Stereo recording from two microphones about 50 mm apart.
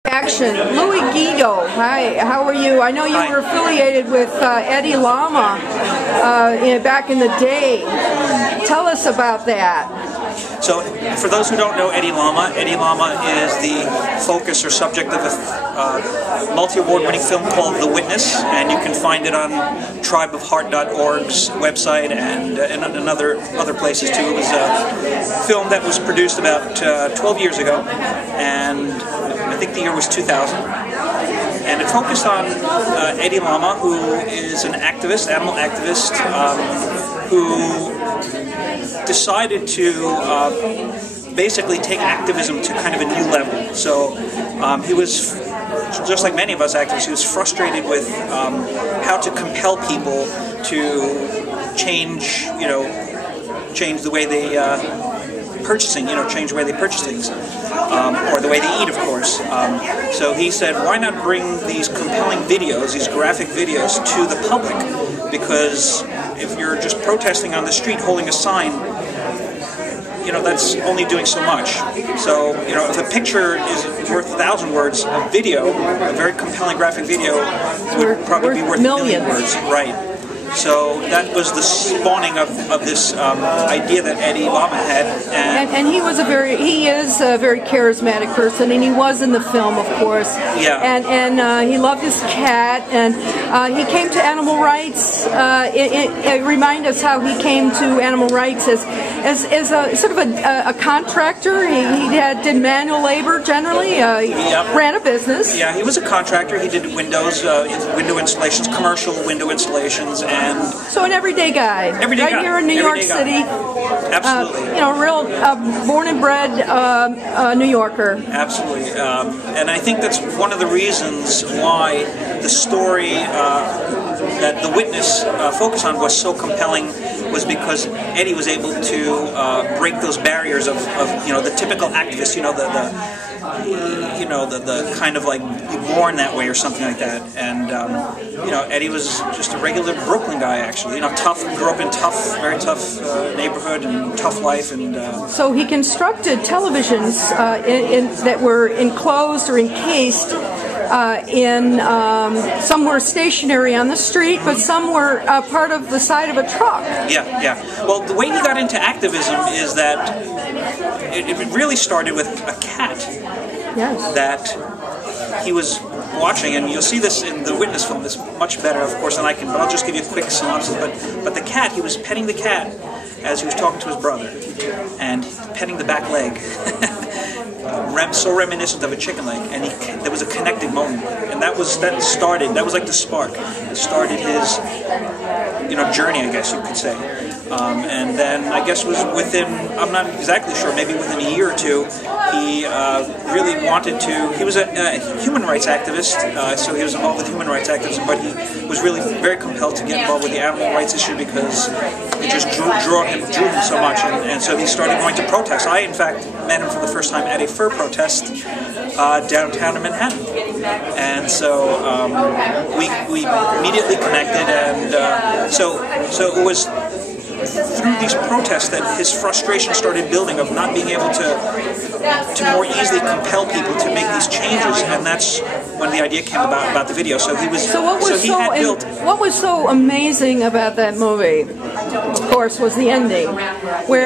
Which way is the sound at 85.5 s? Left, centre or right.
Centre.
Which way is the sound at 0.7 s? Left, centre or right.
Centre.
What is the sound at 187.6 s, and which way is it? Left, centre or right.
Speech, centre.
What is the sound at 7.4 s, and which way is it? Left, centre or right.
A woman's voice, centre.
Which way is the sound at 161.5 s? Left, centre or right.
Centre.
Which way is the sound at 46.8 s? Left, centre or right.
Centre.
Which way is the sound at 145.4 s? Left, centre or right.
Right.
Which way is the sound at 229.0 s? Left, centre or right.
Right.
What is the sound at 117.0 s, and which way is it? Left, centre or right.
A woman's voice, right.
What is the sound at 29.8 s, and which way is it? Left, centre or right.
Speech, centre.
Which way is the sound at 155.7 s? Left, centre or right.
Right.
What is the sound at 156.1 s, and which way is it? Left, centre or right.
A woman's voice, right.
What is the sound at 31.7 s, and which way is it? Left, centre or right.
A man's voice, centre.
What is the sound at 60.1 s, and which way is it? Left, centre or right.
Speech, centre.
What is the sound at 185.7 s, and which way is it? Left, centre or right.
Speech, centre.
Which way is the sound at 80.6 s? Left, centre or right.
Centre.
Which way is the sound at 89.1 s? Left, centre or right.
Right.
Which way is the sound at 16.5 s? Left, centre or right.
Centre.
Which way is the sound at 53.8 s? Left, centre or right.
Centre.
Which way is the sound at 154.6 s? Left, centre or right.
Right.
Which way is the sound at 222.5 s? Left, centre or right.
Centre.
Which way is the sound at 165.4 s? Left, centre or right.
Centre.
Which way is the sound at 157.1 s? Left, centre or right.
Centre.